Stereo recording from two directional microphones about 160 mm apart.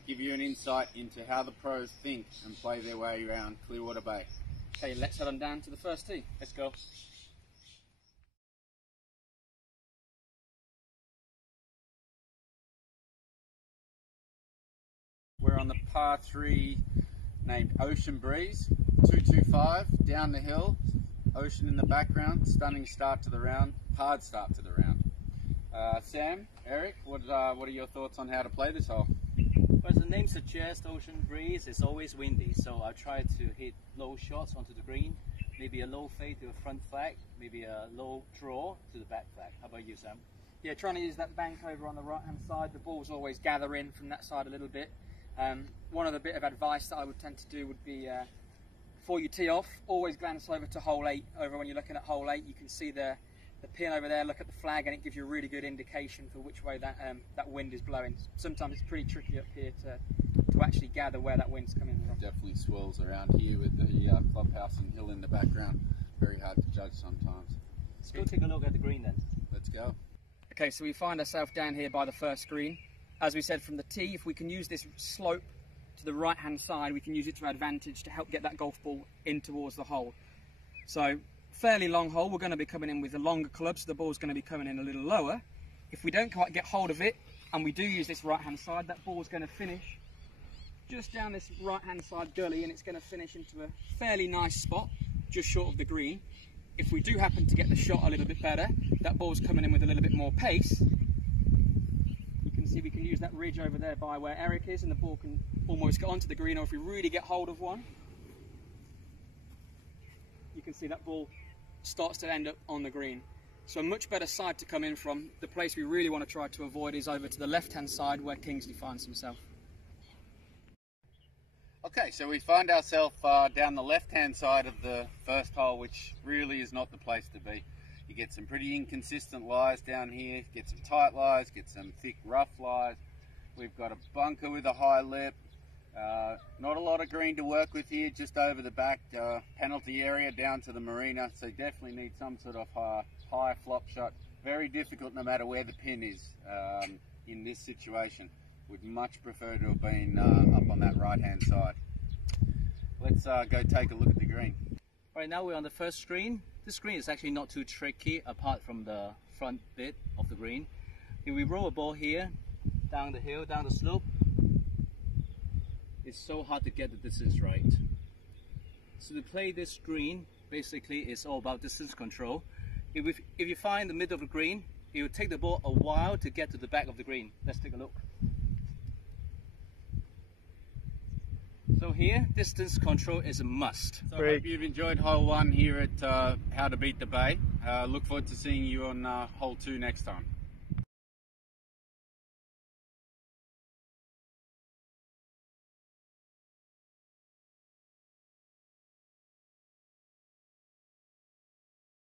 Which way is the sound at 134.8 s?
25° right (ahead or behind).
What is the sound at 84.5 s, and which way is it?
A man's voice, 15° left (ahead or behind).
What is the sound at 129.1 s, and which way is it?
Speech, 20° right (ahead or behind).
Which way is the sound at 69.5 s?
30° right (ahead or behind).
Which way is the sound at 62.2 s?
30° right (ahead or behind).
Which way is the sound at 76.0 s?
10° right (ahead or behind).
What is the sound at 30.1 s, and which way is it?
Speech, 15° left (ahead or behind).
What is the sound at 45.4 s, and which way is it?
A man's voice, 10° right (ahead or behind).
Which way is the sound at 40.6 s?
Centre (ahead or behind).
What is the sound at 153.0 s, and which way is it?
Speech, 15° right (ahead or behind).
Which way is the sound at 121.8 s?
25° right (ahead or behind).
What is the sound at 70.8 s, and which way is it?
A man's voice, centre (ahead or behind).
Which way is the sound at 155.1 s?
5° left (ahead or behind).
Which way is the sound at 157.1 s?
Centre (ahead or behind).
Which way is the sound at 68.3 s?
20° left (ahead or behind).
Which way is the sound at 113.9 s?
5° right (ahead or behind).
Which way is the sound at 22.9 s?
25° right (ahead or behind).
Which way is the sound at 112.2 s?
10° right (ahead or behind).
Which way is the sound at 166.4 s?
60° left (ahead or behind).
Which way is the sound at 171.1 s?
15° left (ahead or behind).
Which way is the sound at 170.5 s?
30° left (ahead or behind).